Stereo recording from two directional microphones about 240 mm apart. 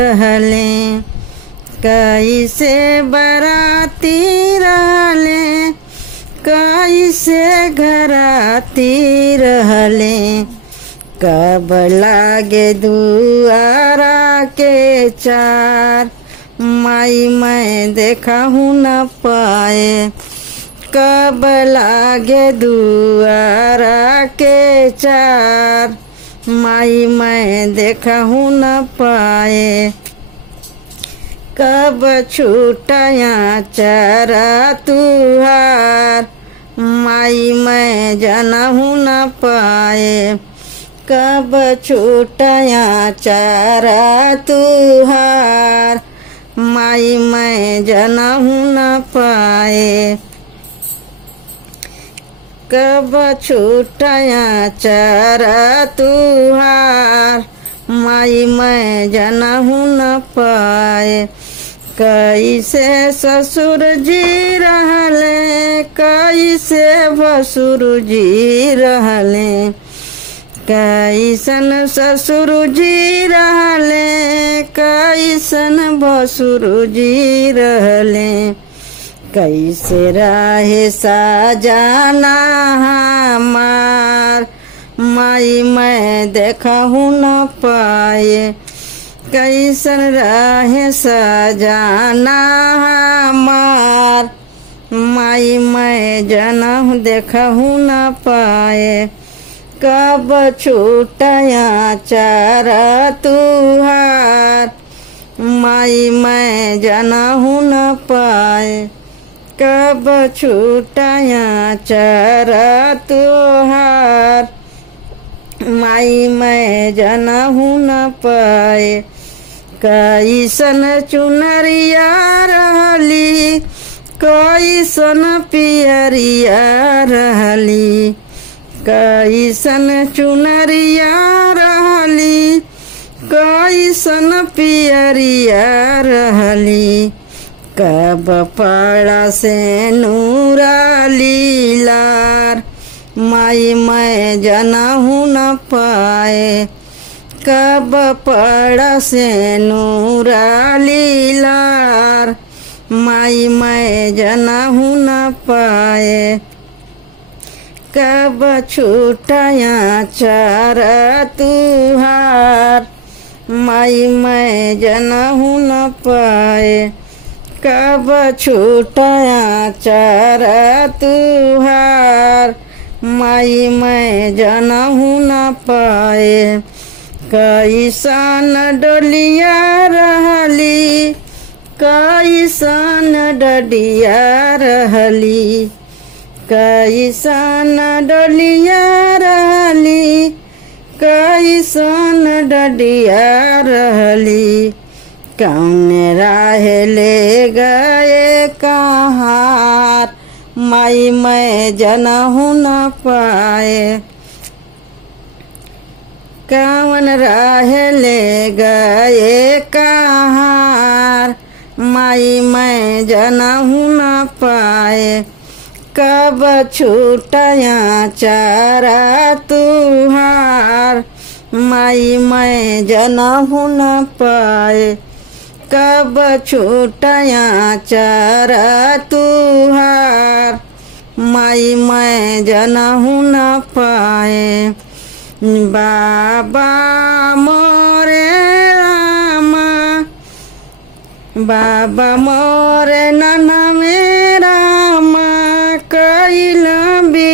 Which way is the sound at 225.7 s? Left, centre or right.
Right.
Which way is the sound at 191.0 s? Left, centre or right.
Right.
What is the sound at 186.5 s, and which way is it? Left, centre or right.
Music, right.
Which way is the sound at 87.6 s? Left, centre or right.
Right.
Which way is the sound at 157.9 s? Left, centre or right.
Right.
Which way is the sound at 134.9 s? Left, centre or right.
Right.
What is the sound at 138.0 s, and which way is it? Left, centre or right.
Speech, right.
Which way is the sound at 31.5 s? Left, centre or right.
Right.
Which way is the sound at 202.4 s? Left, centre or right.
Centre.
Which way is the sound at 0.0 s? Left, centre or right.
Right.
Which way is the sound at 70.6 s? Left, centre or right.
Right.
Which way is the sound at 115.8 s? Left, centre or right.
Right.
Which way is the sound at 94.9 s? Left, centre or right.
Right.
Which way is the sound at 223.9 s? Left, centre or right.
Right.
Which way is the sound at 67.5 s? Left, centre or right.
Right.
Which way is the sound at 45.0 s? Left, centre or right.
Right.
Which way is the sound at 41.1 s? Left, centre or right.
Right.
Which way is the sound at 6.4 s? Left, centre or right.
Right.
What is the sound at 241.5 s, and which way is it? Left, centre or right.
Music, right.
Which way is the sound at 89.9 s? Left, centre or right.
Right.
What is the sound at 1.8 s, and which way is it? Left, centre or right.
Music, right.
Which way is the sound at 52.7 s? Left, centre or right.
Right.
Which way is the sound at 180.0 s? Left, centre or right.
Right.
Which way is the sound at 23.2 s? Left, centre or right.
Right.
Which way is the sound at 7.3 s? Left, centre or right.
Right.